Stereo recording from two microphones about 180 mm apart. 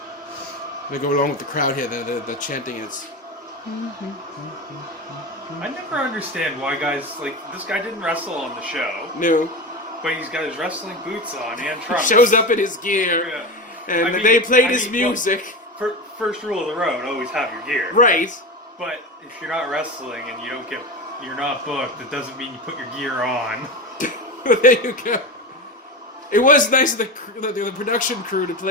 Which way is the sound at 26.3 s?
45° left (ahead or behind).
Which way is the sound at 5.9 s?
5° right (ahead or behind).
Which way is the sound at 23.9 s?
45° left (ahead or behind).